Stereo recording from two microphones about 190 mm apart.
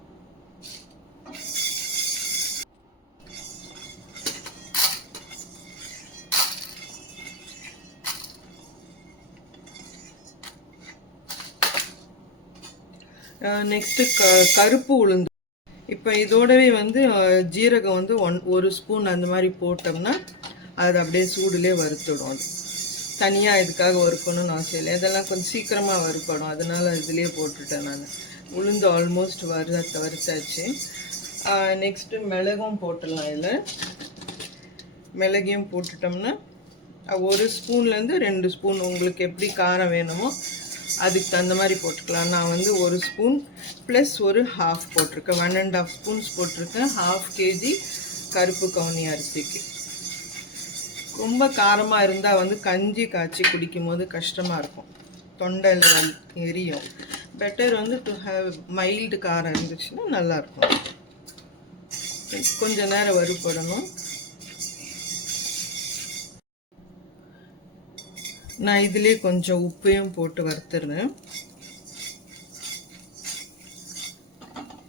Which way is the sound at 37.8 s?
65° left (ahead or behind).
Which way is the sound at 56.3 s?
70° left (ahead or behind).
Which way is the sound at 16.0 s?
70° left (ahead or behind).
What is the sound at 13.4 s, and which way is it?
Speech, 60° left (ahead or behind).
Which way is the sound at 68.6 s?
60° left (ahead or behind).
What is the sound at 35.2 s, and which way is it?
Speech, 65° left (ahead or behind).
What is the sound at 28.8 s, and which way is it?
Speech, 60° left (ahead or behind).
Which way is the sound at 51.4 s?
65° left (ahead or behind).